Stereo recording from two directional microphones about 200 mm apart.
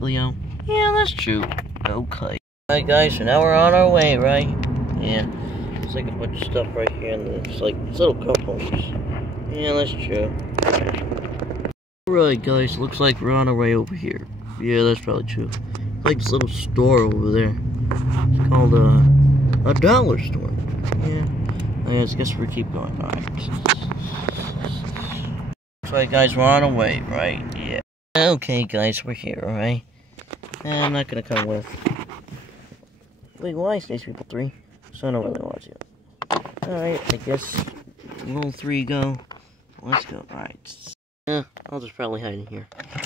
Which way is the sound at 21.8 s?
15° right (ahead or behind).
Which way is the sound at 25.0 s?
10° right (ahead or behind).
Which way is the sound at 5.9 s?
15° right (ahead or behind).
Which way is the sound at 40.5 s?
25° right (ahead or behind).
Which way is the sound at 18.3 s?
10° right (ahead or behind).